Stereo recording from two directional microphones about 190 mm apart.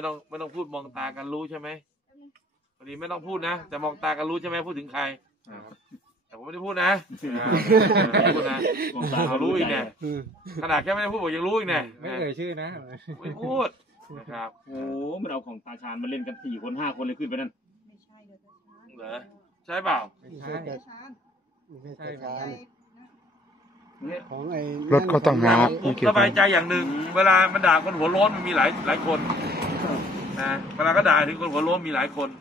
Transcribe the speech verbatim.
ไม่ต้องไม่ต้องพูดมองตากันรู้ใช่ไหมพอดีไม่ต้องพูดนะแต่มองตากันรู้ใช่ไหมพูดถึงใครแต่ผมไม่ได้พูดนะพูดนะเขารู้อีกเนี่ยขนาดแค่ไม่ได้พูดบอกยังรู้อีกเนี่ยไม่เอ่ยชื่อนะไม่พูดนะครับโอ้มันเอาของตาชาญมาเล่นกันสี่คนห้าคนเลยขึ้นไปนั่นไม่ใช่เหรอใช่เปล่าไม่ใช่ไม่ใช่ไม่ใช่ของไอ้รถก็ต้องหาผมสบายใจอย่างหนึ่งเวลามันด่าคนหัวโล้นมันมีหลายหลายคนนะเวลาก็ด่าถึงคนหัวโล้นมีหลายคน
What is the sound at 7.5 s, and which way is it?
A man's voice, 50° right (ahead or behind).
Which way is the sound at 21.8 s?
55° right (ahead or behind).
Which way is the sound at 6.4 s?
Centre (ahead or behind).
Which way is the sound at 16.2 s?
40° left (ahead or behind).